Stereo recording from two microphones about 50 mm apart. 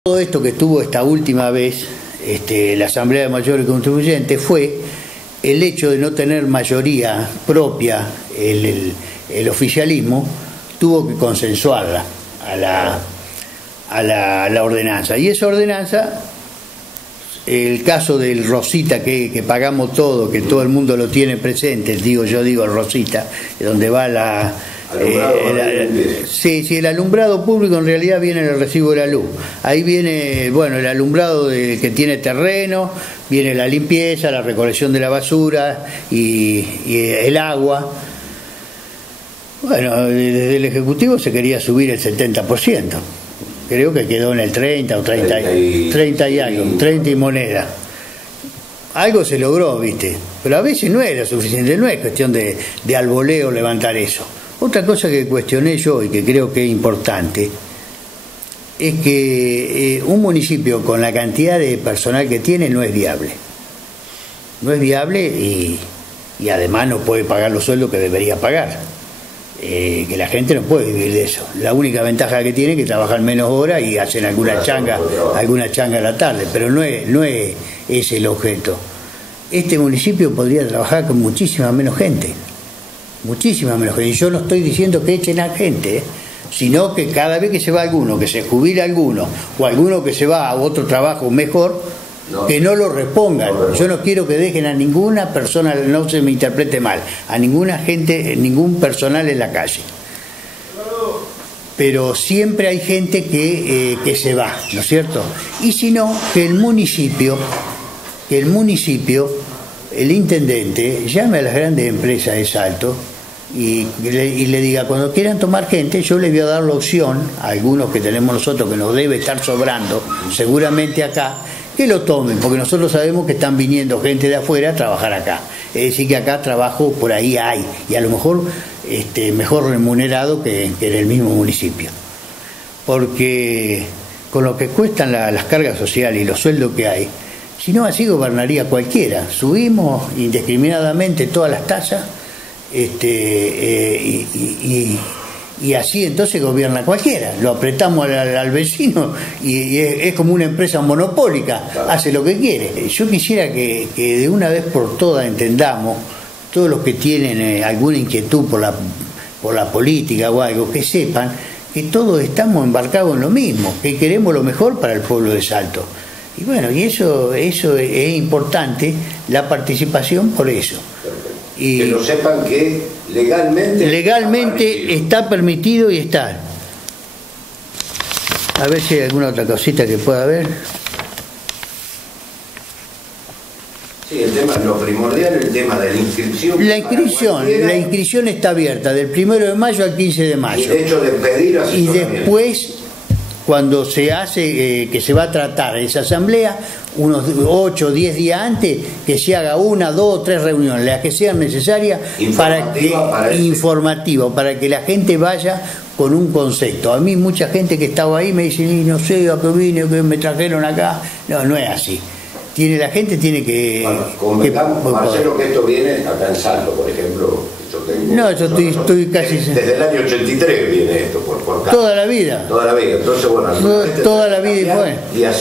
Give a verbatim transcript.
Todo esto que estuvo esta última vez, este, la Asamblea de Mayores Contribuyentes, fue el hecho de no tener mayoría propia, el, el, el oficialismo tuvo que consensuarla a la, a la, a la ordenanza. Y esa ordenanza, el caso del Rosita, que, que pagamos todo, que todo el mundo lo tiene presente, digo yo digo el Rosita, donde va la... Eh, el, sí, sí, el alumbrado público en realidad viene en el recibo de la luz. Ahí viene, bueno, el alumbrado de, que tiene terreno, viene la limpieza, la recolección de la basura y, y el agua. Bueno, desde el Ejecutivo se quería subir el setenta por ciento. Creo que quedó en el treinta o treinta, treinta y algo, treinta y moneda. Algo se logró, viste, pero a veces no era suficiente, no es cuestión de, de al voleo levantar eso. Otra cosa que cuestioné yo y que creo que es importante es que eh, un municipio con la cantidad de personal que tiene no es viable. No es viable y, y además no puede pagar los sueldos que debería pagar. Eh, que la gente no puede vivir de eso. La única ventaja que tiene es que trabajan menos horas y hacen alguna changa, alguna changa a la tarde, pero no es, no es ese el objeto. Este municipio podría trabajar con muchísima menos gente. Muchísima menos gente. Y yo no estoy diciendo que echen a gente, ¿eh? Sino que cada vez que se va alguno, que se jubila alguno, o alguno que se va a otro trabajo mejor, no, que no lo repongan. No, yo no quiero que dejen a ninguna persona, no se me interprete mal, a ninguna gente, ningún personal en la calle. Pero siempre hay gente que, eh, que se va, ¿no es cierto? Y si no, que el municipio, que el municipio, el intendente, llame a las grandes empresas de Salto y le, y le diga, cuando quieran tomar gente, yo les voy a dar la opción a algunos que tenemos nosotros, que nos debe estar sobrando, seguramente acá, que lo tomen, porque nosotros sabemos que están viniendo gente de afuera a trabajar acá. Es decir, que acá trabajo por ahí hay, y a lo mejor este, mejor remunerado que, que en el mismo municipio. Porque con lo que cuestan la, las cargas sociales y los sueldos que hay, si no, así gobernaría cualquiera. Subimos indiscriminadamente todas las tasas este, eh, y, y, y, y así entonces gobierna cualquiera. Lo apretamos al, al vecino y, y es, es como una empresa monopólica, hace lo que quiere. Yo quisiera que, que de una vez por todas entendamos, todos los que tienen eh, alguna inquietud por la, por la política o algo, que sepan que todos estamos embarcados en lo mismo, que queremos lo mejor para el pueblo de Salto. Y bueno, y eso eso es importante, la participación por eso. Y que lo sepan que legalmente... Legalmente está permitido, está permitido y está. A ver si hay alguna otra cosita que pueda haber. Sí, el tema, lo primordial es el tema de la inscripción. La inscripción, la inscripción está abierta del primero de mayo al quince de mayo. Y el hecho de pedir asesoramiento. Y después... Cuando se hace, eh, que se va a tratar esa asamblea, unos ocho o diez días antes, que se haga una, dos o tres reuniones, las que sean necesarias, para que, para informativo, para que la gente vaya con un concepto. A mí mucha gente que estaba ahí me dice, no sé a qué vine, que me trajeron acá. No, no es así. Tiene, la gente tiene que... Bueno, que Marcelo, que esto viene acá en Salto, por ejemplo... Yo tengo, no, yo estoy, estoy casi... Desde el año ochenta y tres viene esto, por, por acá. Toda la vida. Toda la vida. Entonces, bueno... Toda, toda la vida y bueno. Y así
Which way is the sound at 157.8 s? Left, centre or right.
Centre.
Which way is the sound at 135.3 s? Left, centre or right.
Centre.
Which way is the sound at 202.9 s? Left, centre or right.
Centre.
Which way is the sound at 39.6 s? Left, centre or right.
Centre.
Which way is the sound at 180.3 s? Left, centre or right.
Right.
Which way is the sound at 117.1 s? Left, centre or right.
Right.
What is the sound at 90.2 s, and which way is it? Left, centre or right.
A man's voice, centre.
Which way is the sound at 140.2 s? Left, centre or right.
Centre.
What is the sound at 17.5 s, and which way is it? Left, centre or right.
Speech, centre.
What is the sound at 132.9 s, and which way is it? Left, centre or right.
Speech, centre.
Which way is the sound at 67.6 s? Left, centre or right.
Centre.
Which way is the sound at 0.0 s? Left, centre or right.
Centre.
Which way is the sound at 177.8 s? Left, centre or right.
Centre.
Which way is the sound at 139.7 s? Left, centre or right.
Right.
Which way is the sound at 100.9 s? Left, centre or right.
Right.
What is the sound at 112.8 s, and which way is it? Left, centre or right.
Speech, centre.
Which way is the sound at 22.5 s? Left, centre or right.
Centre.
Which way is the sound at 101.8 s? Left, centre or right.
Centre.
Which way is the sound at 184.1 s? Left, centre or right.
Centre.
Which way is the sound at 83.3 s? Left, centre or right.
Centre.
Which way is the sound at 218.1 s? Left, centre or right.
Centre.